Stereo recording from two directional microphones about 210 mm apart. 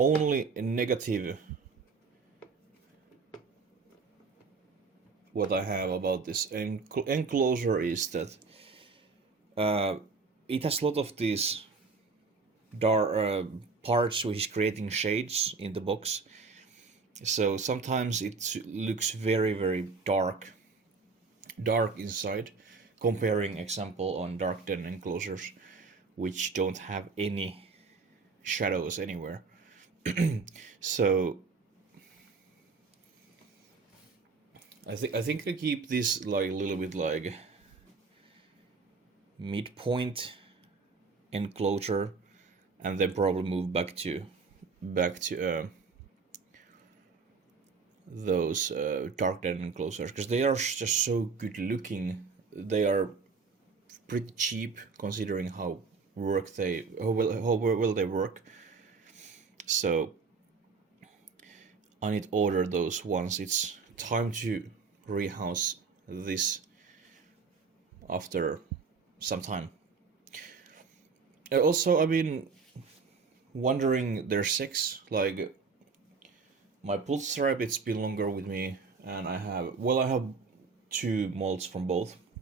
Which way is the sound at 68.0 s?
40° right (ahead or behind).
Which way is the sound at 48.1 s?
35° right (ahead or behind).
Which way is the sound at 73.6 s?
35° right (ahead or behind).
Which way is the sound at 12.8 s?
30° right (ahead or behind).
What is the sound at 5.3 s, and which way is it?
Speech, 45° right (ahead or behind).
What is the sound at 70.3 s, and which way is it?
Whispering, 40° right (ahead or behind).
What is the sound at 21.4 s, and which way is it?
Speech, 40° right (ahead or behind).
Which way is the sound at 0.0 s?
40° right (ahead or behind).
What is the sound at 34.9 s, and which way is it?
Speech, 55° right (ahead or behind).